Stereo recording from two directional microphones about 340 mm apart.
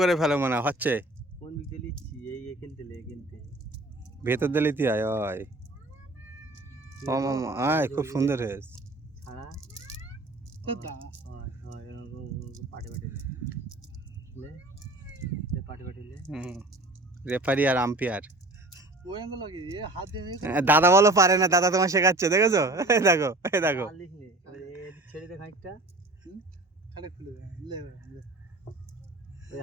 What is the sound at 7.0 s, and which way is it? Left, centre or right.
Speech, centre.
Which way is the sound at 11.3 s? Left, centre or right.
Right.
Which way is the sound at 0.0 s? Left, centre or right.
Centre.